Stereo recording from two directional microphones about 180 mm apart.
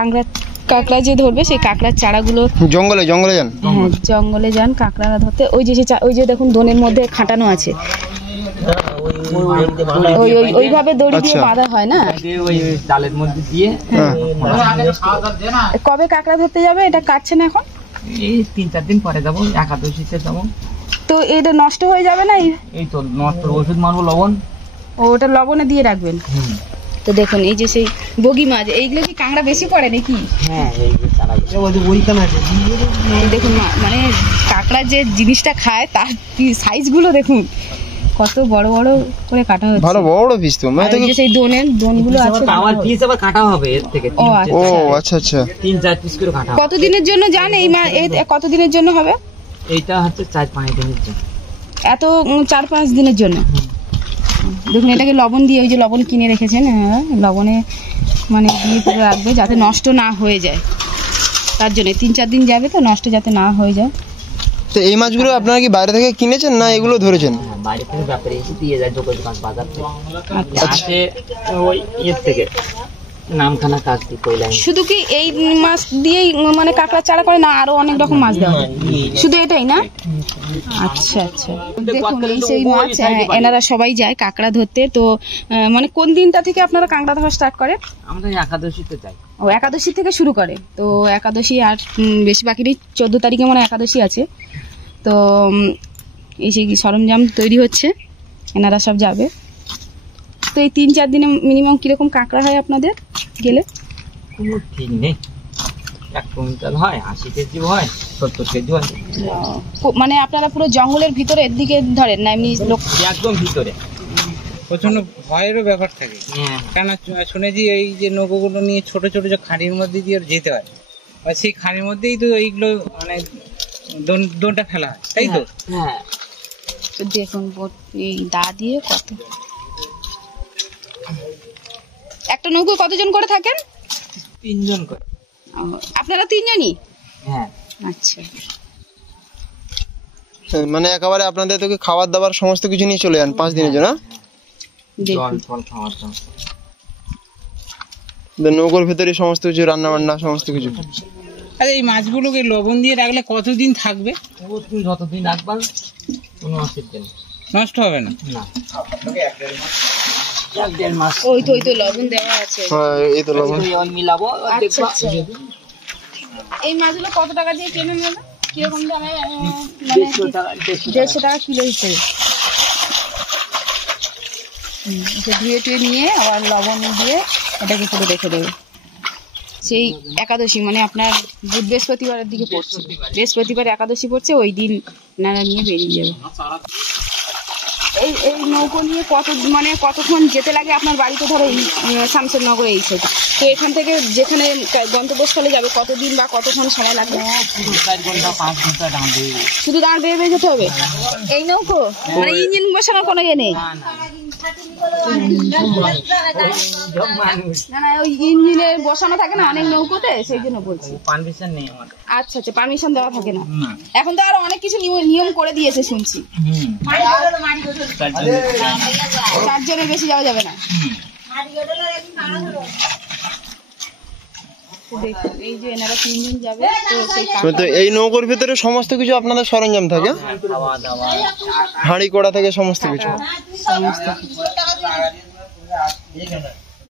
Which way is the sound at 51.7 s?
60° right (ahead or behind).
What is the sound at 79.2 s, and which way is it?
Speech, 60° right (ahead or behind).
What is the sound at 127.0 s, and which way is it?
Speech, 15° right (ahead or behind).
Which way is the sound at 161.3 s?
45° right (ahead or behind).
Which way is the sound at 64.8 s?
Centre (ahead or behind).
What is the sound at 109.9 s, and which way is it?
A woman's voice, 40° right (ahead or behind).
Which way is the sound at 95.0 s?
60° right (ahead or behind).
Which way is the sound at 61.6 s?
60° right (ahead or behind).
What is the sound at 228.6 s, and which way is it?
A man's voice, 5° left (ahead or behind).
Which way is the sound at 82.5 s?
45° right (ahead or behind).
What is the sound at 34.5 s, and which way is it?
A woman's voice, 40° right (ahead or behind).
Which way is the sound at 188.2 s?
45° right (ahead or behind).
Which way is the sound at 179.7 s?
50° right (ahead or behind).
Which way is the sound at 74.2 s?
10° right (ahead or behind).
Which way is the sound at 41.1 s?
60° right (ahead or behind).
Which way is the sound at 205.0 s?
50° left (ahead or behind).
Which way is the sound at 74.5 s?
45° right (ahead or behind).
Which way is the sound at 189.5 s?
55° right (ahead or behind).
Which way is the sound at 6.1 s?
70° right (ahead or behind).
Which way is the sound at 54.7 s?
55° right (ahead or behind).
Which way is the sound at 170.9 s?
50° right (ahead or behind).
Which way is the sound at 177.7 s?
15° right (ahead or behind).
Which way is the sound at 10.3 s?
75° right (ahead or behind).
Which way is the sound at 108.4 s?
Centre (ahead or behind).